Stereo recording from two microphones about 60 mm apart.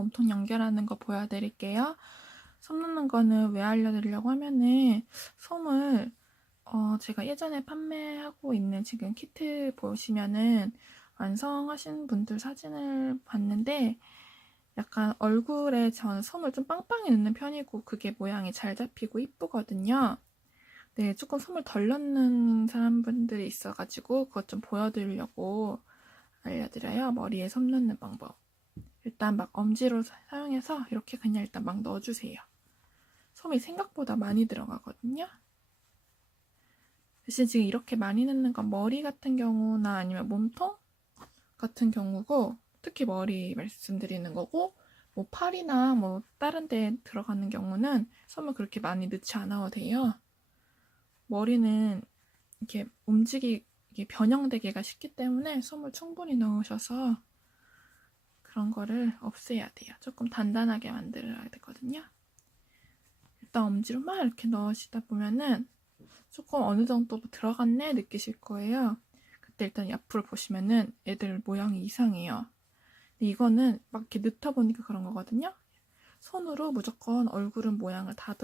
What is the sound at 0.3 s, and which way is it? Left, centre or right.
Speech, centre.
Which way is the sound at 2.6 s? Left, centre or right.
Right.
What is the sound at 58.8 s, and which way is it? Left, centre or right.
Speech, right.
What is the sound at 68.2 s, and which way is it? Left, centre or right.
Speech, right.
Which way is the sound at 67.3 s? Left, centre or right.
Right.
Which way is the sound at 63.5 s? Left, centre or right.
Right.